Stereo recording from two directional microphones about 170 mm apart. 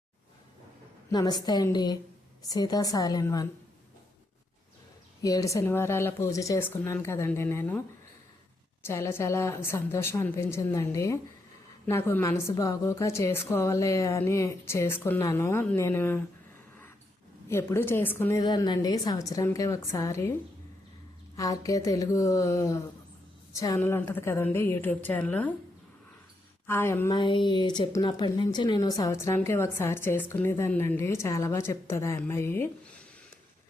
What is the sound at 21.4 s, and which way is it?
A woman's voice, 20° left (ahead or behind).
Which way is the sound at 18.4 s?
25° left (ahead or behind).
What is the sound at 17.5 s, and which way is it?
Speech, 15° left (ahead or behind).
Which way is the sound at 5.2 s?
20° left (ahead or behind).